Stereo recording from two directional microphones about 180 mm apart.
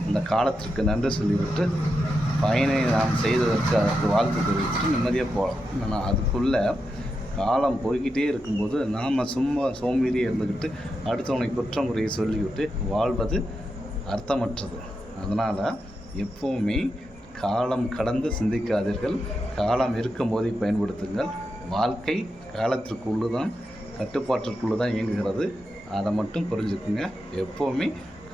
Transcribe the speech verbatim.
அந்த காலத்திற்கு நன்றி சொல்லிவிட்டு பயனை நாம் செய்ததற்கு அதற்கு வாழ்த்து தெரிவித்து நிம்மதியாக போகலாம். ஆனால் அதுக்குள்ளே காலம் போய்கிட்டே இருக்கும்போது நாம் சும்மா சோம்பேறியே இருந்துக்கிட்டு அடுத்தவனை குற்றம் முறையை சொல்லிவிட்டு வாழ்வது அர்த்தமற்றது. அதனால் எப்போவுமே காலம் கடந்து சிந்திக்காதீர்கள். காலம் இருக்கும் போதை பயன்படுத்துங்கள். வாழ்க்கை காலத்திற்குள்ளே தான், கட்டுப்பாட்டிற்குள்ளே தான் இயங்குகிறது. அதை மட்டும் புரிஞ்சுக்குங்க. எப்போவுமே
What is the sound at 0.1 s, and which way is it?
A man's voice, 5° left (ahead or behind).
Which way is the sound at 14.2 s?
5° left (ahead or behind).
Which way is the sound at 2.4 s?
5° left (ahead or behind).